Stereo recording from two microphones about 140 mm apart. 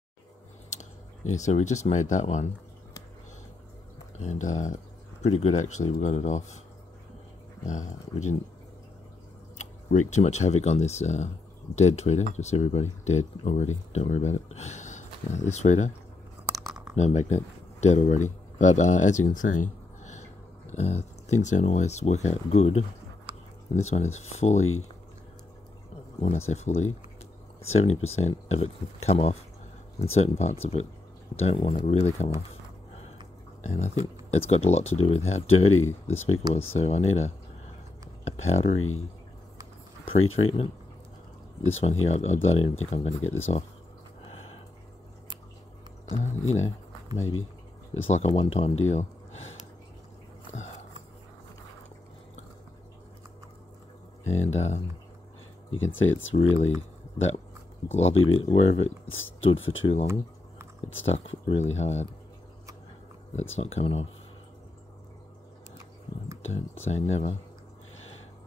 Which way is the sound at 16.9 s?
55° left (ahead or behind).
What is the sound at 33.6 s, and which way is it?
Speech, 55° left (ahead or behind).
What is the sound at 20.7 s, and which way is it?
Speech, 50° left (ahead or behind).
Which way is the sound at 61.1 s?
45° left (ahead or behind).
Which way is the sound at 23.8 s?
55° left (ahead or behind).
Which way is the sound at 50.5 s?
60° left (ahead or behind).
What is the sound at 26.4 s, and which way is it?
Speech, 50° left (ahead or behind).